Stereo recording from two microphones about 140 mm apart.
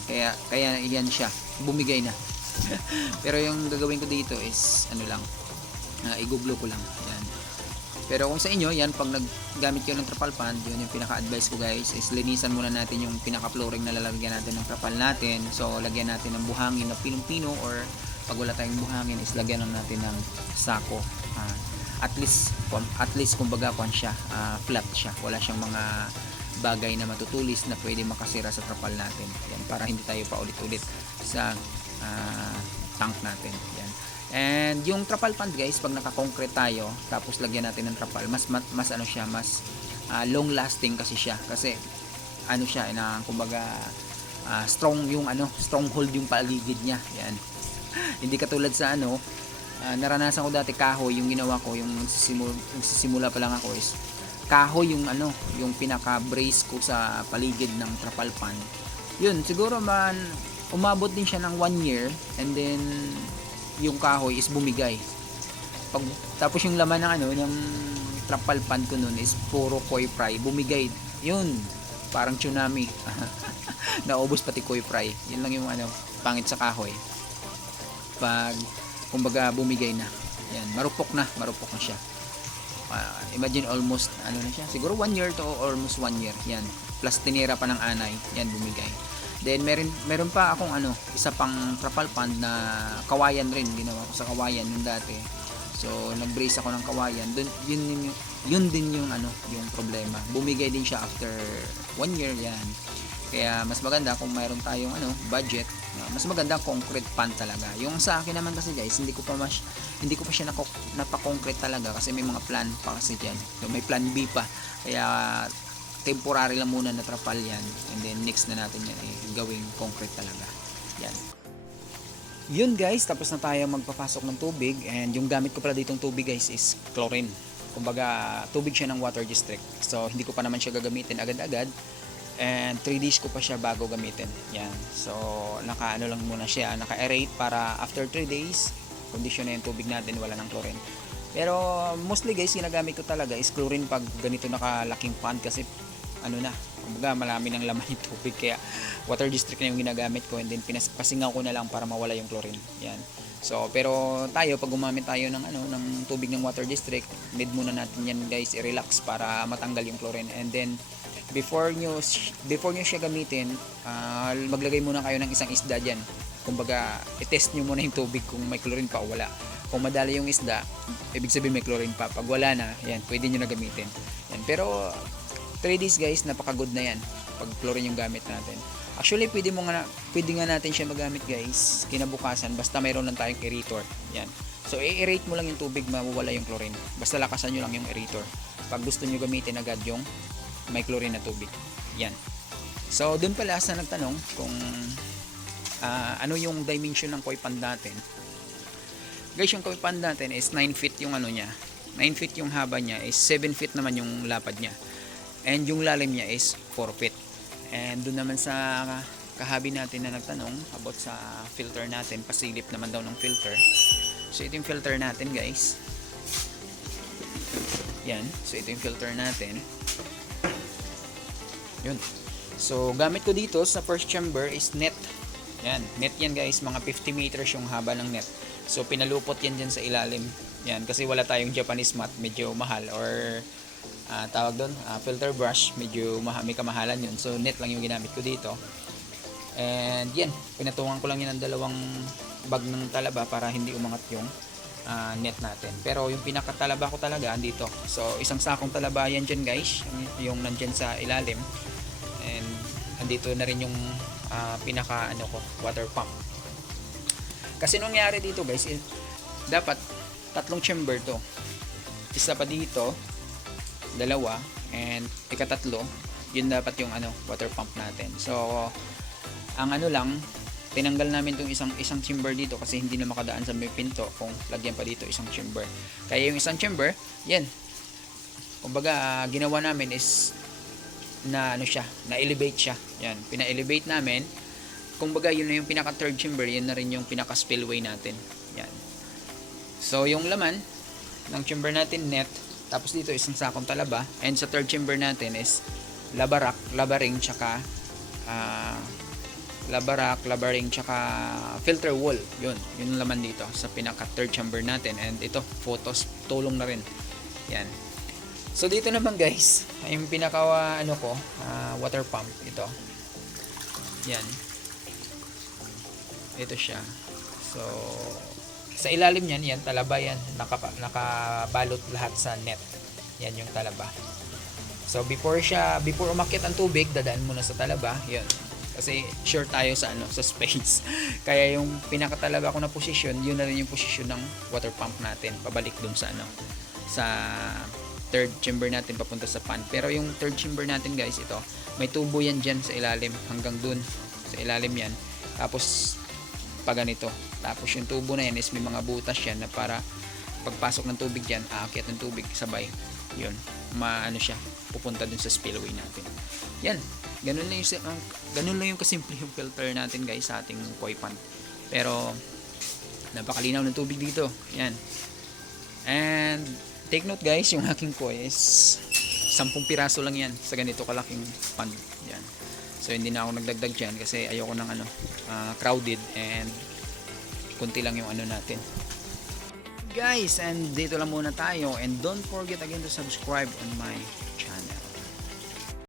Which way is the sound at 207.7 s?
15° right (ahead or behind).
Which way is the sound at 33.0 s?
15° left (ahead or behind).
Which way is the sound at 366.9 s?
10° right (ahead or behind).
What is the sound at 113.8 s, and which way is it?
Speech, 10° left (ahead or behind).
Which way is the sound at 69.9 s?
15° left (ahead or behind).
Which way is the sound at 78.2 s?
15° left (ahead or behind).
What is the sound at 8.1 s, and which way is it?
Speech, 15° left (ahead or behind).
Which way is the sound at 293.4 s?
5° left (ahead or behind).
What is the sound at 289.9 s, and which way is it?
Speech, 30° right (ahead or behind).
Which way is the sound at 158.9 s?
5° right (ahead or behind).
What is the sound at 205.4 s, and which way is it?
Speech, 15° right (ahead or behind).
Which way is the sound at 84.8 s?
15° left (ahead or behind).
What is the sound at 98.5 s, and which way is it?
Speech, 15° left (ahead or behind).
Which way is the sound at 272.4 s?
5° right (ahead or behind).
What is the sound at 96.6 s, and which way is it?
Speech, 25° left (ahead or behind).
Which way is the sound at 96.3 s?
10° left (ahead or behind).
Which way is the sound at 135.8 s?
10° right (ahead or behind).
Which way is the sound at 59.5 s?
10° left (ahead or behind).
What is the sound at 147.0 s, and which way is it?
Speech, 10° right (ahead or behind).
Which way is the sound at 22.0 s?
10° left (ahead or behind).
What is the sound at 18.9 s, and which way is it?
Speech, 25° left (ahead or behind).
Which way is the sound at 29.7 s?
15° left (ahead or behind).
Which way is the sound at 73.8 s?
10° left (ahead or behind).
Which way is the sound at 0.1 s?
15° left (ahead or behind).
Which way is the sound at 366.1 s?
20° right (ahead or behind).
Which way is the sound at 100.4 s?
15° left (ahead or behind).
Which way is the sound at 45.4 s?
20° left (ahead or behind).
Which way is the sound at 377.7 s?
Centre (ahead or behind).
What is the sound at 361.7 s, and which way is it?
Speech, centre (ahead or behind).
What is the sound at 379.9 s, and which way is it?
Speech, 5° right (ahead or behind).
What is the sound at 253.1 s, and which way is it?
Speech, 10° right (ahead or behind).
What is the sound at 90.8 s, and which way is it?
Speech, 15° left (ahead or behind).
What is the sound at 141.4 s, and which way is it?
Speech, 15° right (ahead or behind).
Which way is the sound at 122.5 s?
20° right (ahead or behind).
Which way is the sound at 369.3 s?
5° right (ahead or behind).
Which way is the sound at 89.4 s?
15° left (ahead or behind).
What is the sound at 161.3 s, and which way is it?
Speech, 15° right (ahead or behind).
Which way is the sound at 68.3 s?
20° left (ahead or behind).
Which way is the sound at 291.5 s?
5° right (ahead or behind).